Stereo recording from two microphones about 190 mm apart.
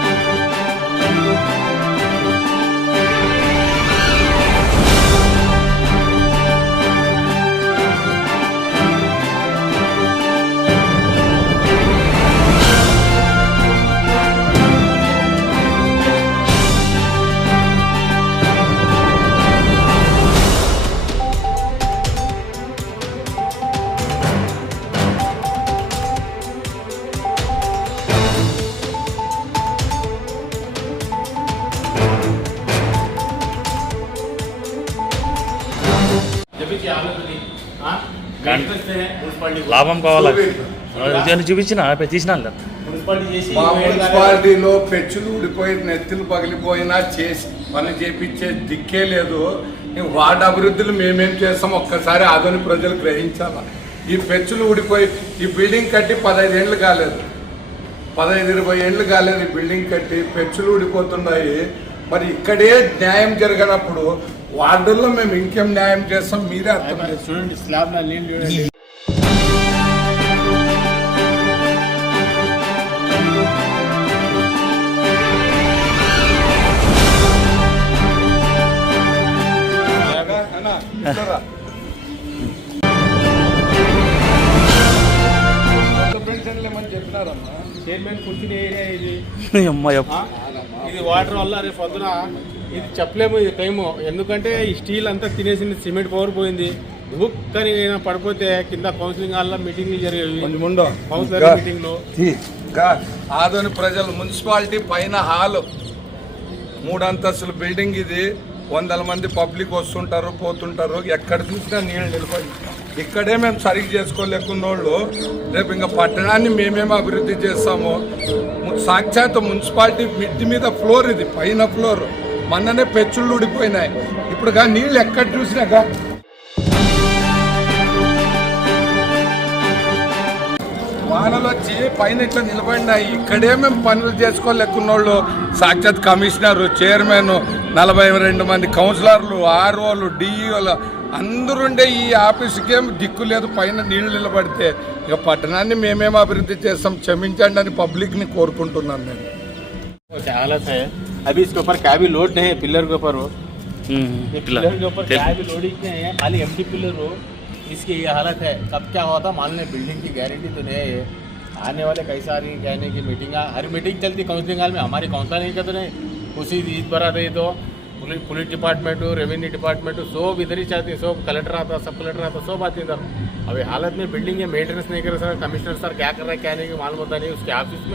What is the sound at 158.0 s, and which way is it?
Speech, 10° right (ahead or behind).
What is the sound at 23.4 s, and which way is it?
Music, centre (ahead or behind).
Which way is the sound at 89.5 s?
5° left (ahead or behind).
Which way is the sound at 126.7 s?
Centre (ahead or behind).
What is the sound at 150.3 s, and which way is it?
Speech, 50° right (ahead or behind).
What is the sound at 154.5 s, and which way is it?
A man's voice, 5° right (ahead or behind).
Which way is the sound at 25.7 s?
Centre (ahead or behind).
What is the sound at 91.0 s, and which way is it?
A man's voice, 5° right (ahead or behind).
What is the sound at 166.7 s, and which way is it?
Speech, 10° right (ahead or behind).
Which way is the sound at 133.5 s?
Centre (ahead or behind).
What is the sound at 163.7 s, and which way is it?
Speech, 10° right (ahead or behind).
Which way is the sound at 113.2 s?
Centre (ahead or behind).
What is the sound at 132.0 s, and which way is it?
A man's voice, centre (ahead or behind).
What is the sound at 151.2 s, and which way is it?
A man's voice, 15° right (ahead or behind).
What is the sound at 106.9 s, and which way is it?
A man's voice, centre (ahead or behind).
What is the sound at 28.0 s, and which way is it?
Music, centre (ahead or behind).